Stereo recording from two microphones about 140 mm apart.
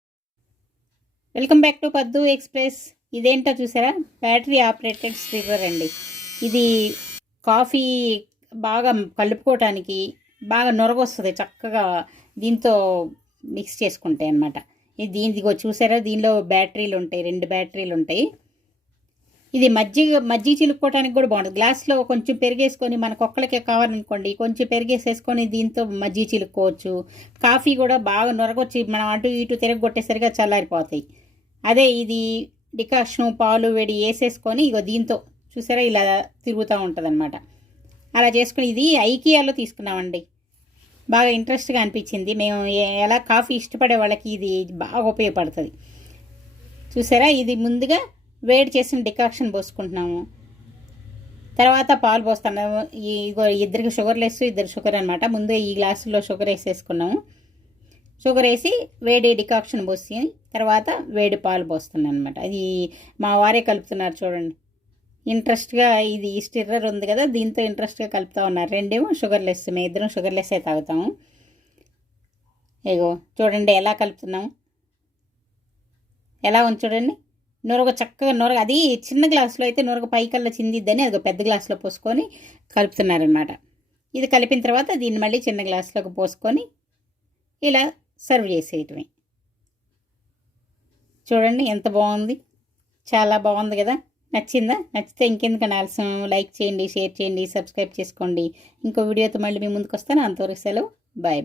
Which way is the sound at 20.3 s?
60° right (ahead or behind).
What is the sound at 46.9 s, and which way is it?
Speech, 55° right (ahead or behind).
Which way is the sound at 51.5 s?
55° right (ahead or behind).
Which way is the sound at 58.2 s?
60° right (ahead or behind).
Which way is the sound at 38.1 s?
65° right (ahead or behind).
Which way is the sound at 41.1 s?
65° right (ahead or behind).